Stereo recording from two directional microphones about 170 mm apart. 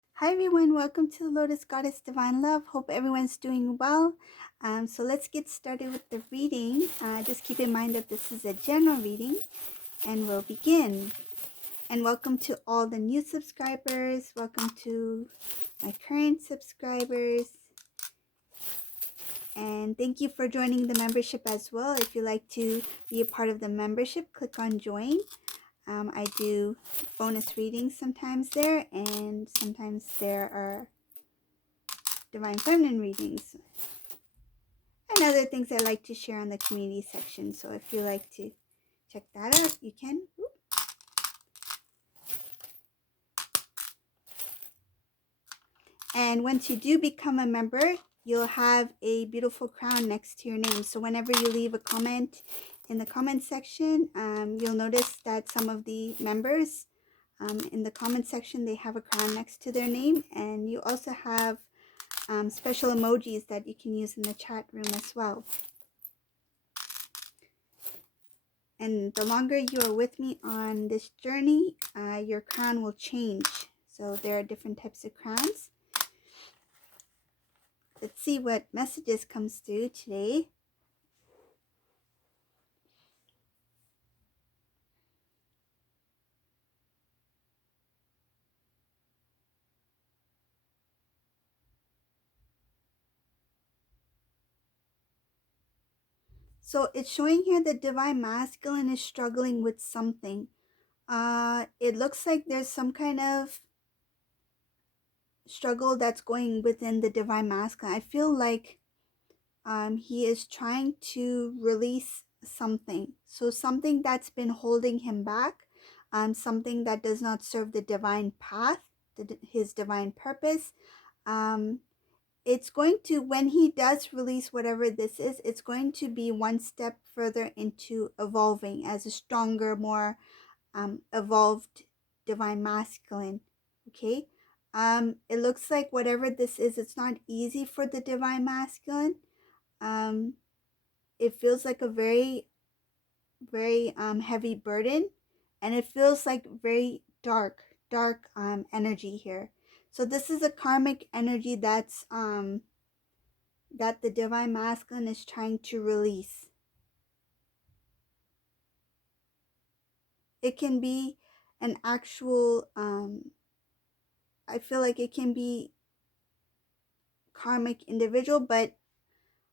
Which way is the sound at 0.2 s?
25° left (ahead or behind).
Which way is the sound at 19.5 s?
35° left (ahead or behind).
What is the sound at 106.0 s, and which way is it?
A woman's voice, 30° left (ahead or behind).